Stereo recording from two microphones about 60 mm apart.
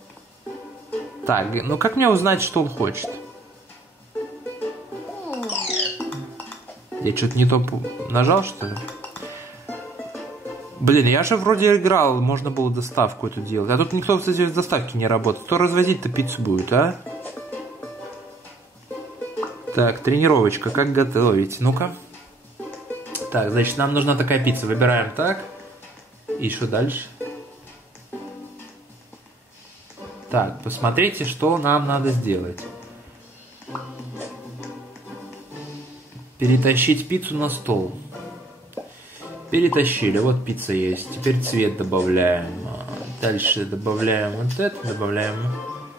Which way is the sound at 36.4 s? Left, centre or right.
Right.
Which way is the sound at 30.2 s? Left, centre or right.
Right.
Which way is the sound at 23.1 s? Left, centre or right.
Right.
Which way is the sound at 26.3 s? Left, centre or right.
Right.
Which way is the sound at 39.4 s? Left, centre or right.
Right.